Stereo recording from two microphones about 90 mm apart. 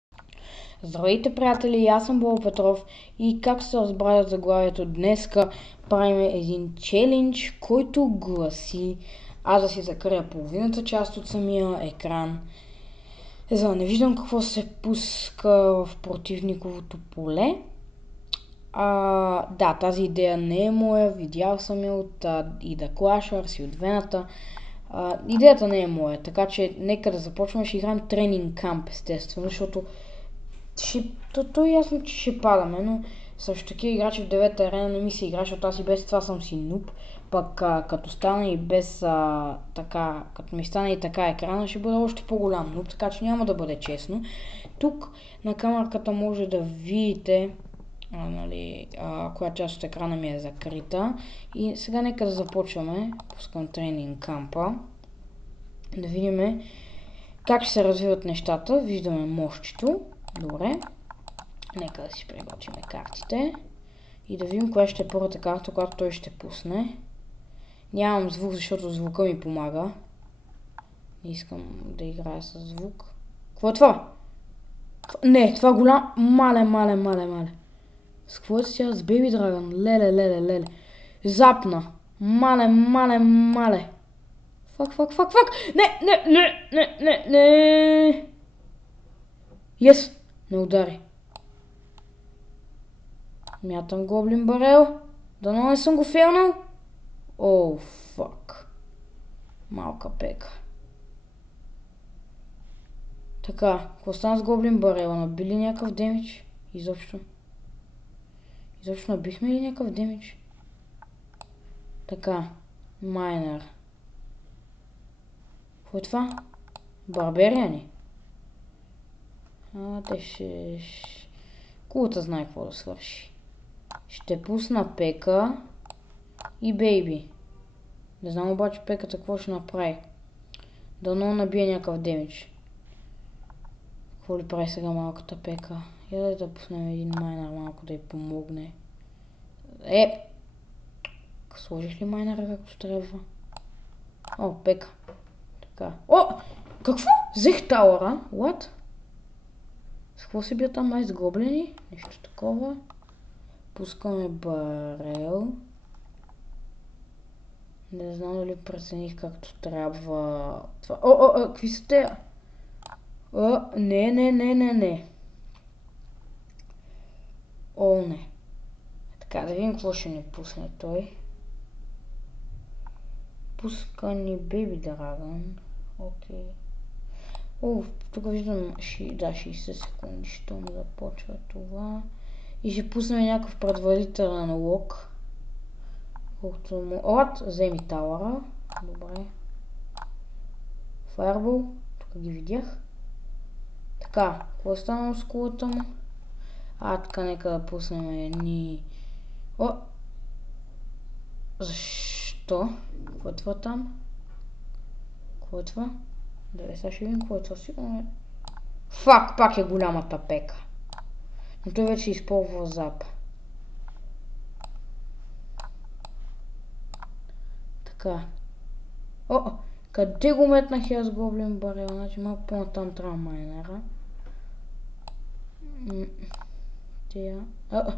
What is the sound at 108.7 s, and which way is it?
Speech, 10° left (ahead or behind).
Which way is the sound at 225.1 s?
25° right (ahead or behind).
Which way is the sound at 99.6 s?
5° left (ahead or behind).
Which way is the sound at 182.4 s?
10° left (ahead or behind).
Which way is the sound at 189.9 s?
25° right (ahead or behind).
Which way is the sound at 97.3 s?
5° left (ahead or behind).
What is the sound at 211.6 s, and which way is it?
A woman's voice, 10° left (ahead or behind).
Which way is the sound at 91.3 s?
25° right (ahead or behind).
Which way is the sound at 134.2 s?
10° left (ahead or behind).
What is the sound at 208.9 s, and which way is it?
A woman's voice, 10° left (ahead or behind).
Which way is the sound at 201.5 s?
10° left (ahead or behind).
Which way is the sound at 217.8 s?
5° left (ahead or behind).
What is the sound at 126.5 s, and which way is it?
Speech, 10° left (ahead or behind).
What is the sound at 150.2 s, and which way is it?
Speech, 10° left (ahead or behind).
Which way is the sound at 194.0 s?
5° left (ahead or behind).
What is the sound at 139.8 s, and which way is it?
Speech, 5° left (ahead or behind).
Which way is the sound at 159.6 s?
10° left (ahead or behind).